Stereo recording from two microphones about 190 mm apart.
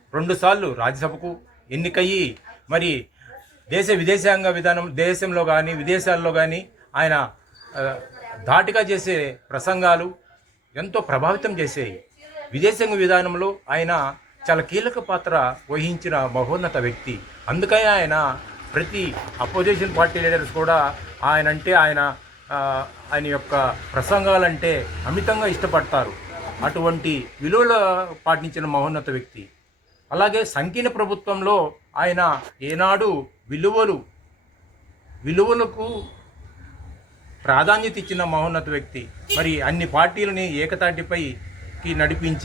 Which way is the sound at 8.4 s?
Centre (ahead or behind).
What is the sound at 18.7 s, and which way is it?
Speech, 5° right (ahead or behind).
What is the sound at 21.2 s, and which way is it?
Speech, 10° right (ahead or behind).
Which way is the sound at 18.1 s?
15° right (ahead or behind).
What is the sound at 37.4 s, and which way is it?
A man's voice, 5° right (ahead or behind).